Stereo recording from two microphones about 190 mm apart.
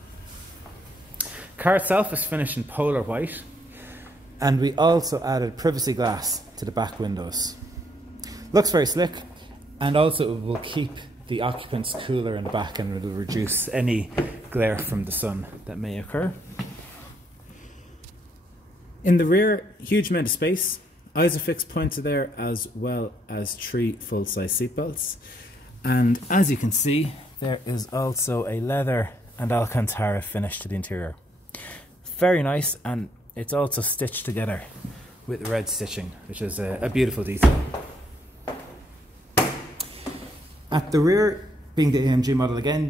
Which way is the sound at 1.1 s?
5° right (ahead or behind).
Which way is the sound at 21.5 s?
50° left (ahead or behind).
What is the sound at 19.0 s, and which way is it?
Speech, 45° left (ahead or behind).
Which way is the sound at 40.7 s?
20° right (ahead or behind).